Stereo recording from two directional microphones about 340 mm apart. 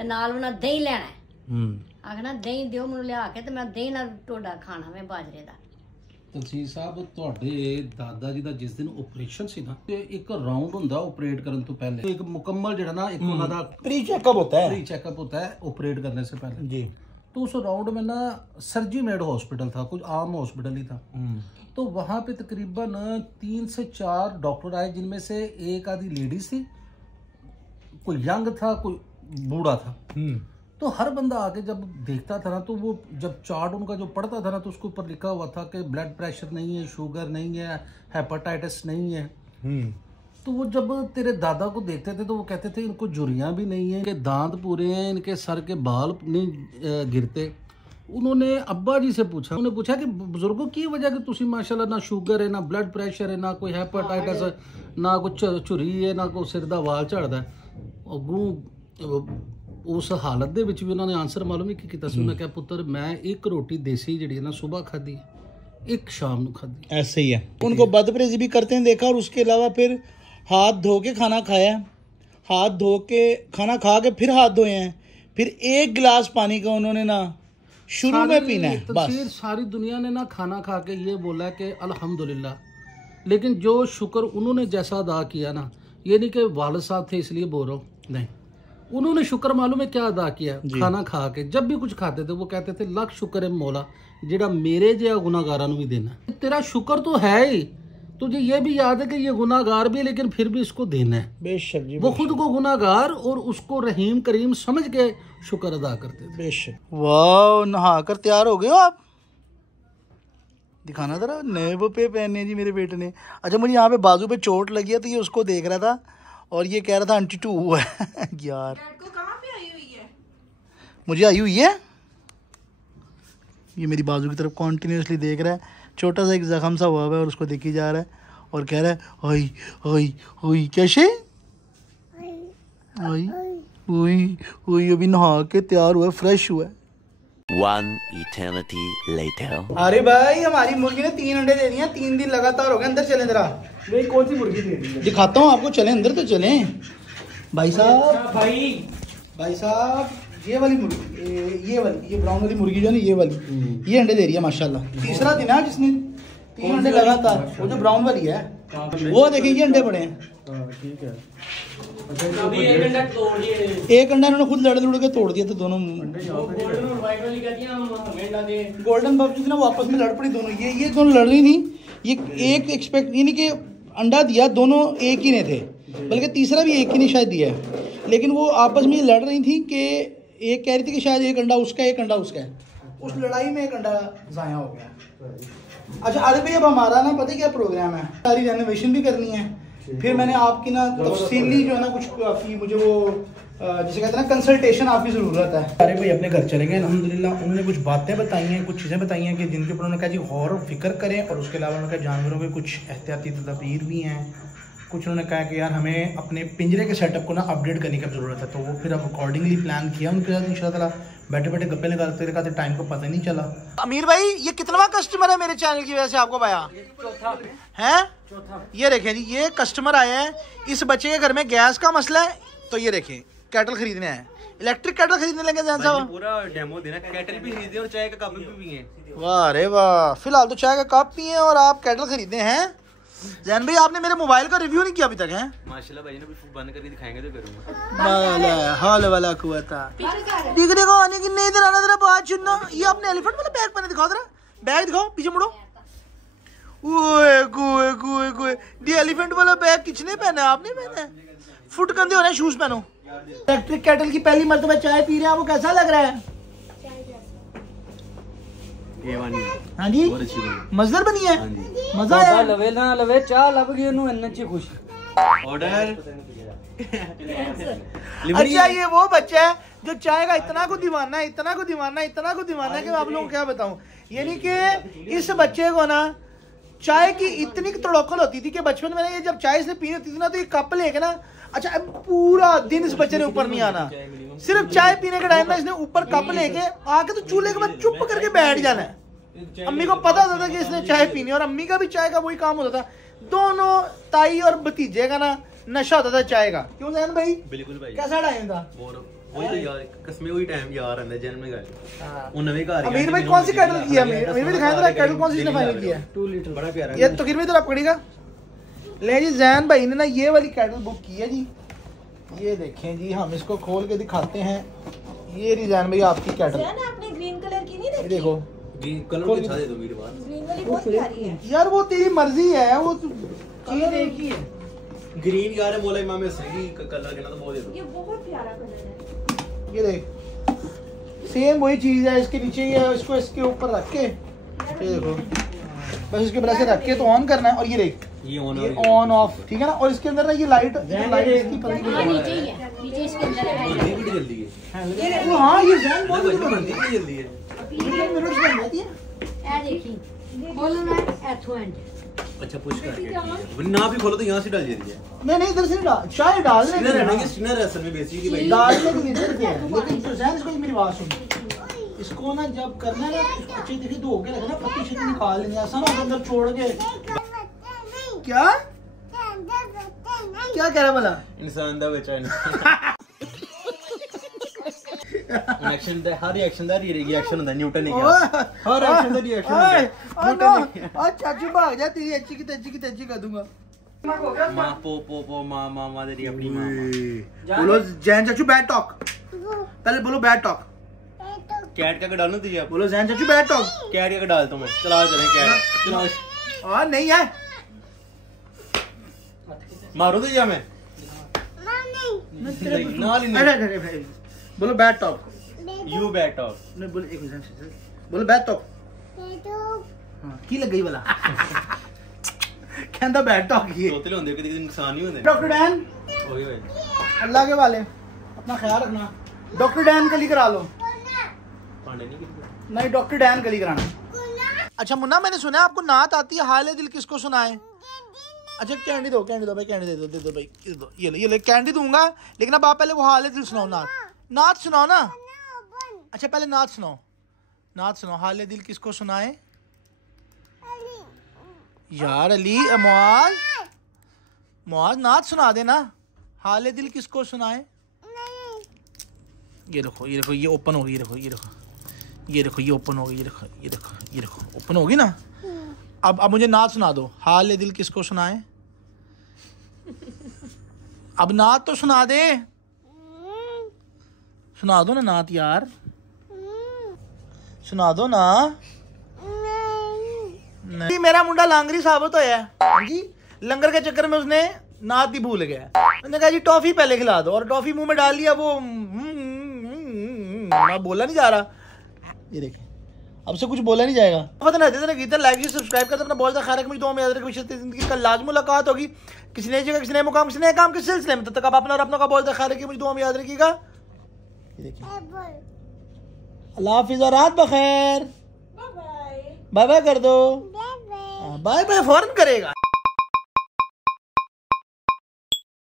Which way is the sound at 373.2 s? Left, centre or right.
Centre.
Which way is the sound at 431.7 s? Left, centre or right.
Right.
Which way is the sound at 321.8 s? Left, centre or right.
Centre.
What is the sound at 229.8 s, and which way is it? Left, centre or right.
A man's voice, centre.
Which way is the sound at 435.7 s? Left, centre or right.
Right.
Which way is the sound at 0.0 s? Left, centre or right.
Centre.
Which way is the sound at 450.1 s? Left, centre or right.
Right.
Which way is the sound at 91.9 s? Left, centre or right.
Centre.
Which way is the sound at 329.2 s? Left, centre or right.
Centre.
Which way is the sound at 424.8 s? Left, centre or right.
Centre.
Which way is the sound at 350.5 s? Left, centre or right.
Centre.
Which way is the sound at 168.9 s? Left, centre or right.
Centre.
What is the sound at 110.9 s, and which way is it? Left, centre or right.
A man's voice, centre.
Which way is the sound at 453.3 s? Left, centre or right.
Right.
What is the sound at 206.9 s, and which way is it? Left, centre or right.
A man's voice, centre.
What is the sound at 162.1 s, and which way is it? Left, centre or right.
A man's voice, centre.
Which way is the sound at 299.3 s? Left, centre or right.
Centre.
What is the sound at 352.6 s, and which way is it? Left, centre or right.
A woman's voice, centre.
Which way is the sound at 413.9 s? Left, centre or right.
Centre.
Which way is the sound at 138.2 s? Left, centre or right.
Centre.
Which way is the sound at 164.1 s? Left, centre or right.
Centre.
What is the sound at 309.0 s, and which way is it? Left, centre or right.
Speech, centre.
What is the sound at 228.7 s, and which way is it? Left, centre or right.
A man's voice, centre.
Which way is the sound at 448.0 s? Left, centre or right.
Centre.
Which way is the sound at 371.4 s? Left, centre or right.
Centre.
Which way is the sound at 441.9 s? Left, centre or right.
Right.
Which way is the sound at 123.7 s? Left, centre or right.
Centre.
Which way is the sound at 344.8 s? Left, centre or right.
Centre.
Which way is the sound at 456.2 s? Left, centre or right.
Right.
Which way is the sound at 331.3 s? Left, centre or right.
Centre.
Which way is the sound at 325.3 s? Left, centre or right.
Centre.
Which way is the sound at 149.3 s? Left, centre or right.
Centre.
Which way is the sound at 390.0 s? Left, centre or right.
Centre.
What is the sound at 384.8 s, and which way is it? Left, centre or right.
Speech, centre.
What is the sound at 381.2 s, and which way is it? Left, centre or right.
A woman's voice, centre.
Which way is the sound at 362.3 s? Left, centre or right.
Centre.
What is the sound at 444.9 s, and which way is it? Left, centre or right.
A man's voice, right.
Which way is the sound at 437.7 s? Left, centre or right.
Right.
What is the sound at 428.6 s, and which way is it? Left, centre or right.
A woman's voice, centre.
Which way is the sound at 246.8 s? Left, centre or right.
Centre.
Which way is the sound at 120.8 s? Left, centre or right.
Centre.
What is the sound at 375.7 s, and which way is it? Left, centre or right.
A woman's voice, centre.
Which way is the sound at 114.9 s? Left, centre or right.
Centre.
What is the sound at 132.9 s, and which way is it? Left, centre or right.
Speech, centre.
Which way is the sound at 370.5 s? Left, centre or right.
Centre.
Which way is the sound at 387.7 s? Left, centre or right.
Centre.